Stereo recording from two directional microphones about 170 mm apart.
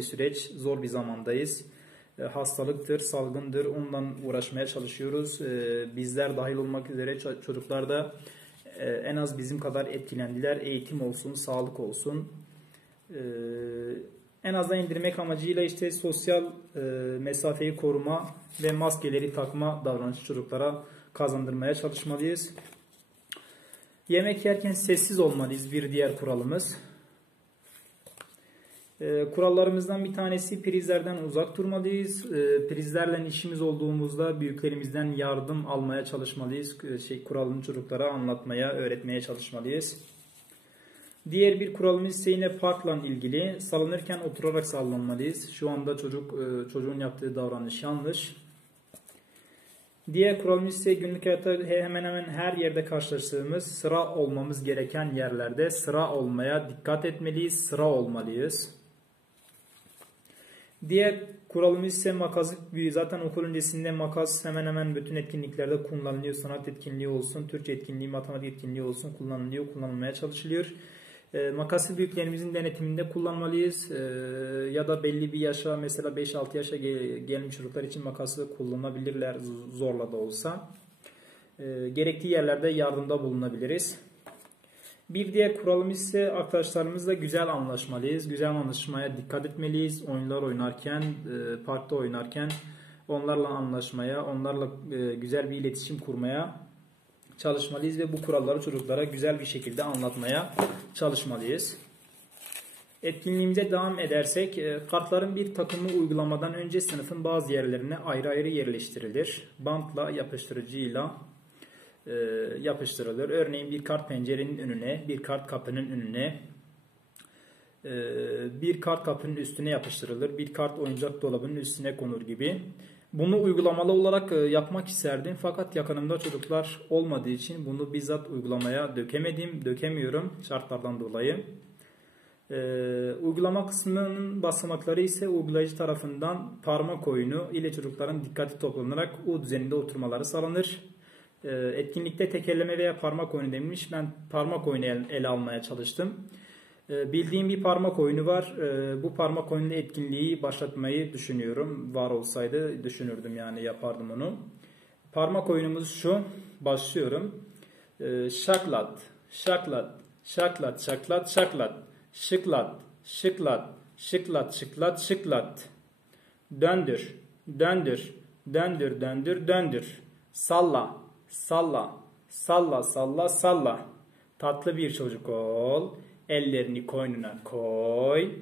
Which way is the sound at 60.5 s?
15° left (ahead or behind).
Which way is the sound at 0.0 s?
20° left (ahead or behind).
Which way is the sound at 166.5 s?
10° left (ahead or behind).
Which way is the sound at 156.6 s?
10° left (ahead or behind).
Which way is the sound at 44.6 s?
15° left (ahead or behind).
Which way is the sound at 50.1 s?
20° left (ahead or behind).